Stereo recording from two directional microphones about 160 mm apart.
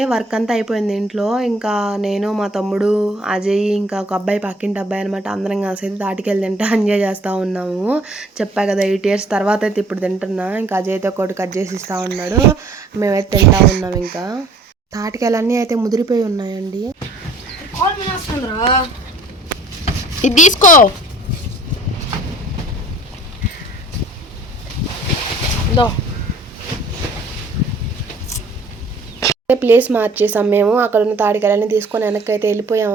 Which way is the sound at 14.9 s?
20° right (ahead or behind).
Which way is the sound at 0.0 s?
5° right (ahead or behind).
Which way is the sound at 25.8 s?
30° left (ahead or behind).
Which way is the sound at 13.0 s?
20° right (ahead or behind).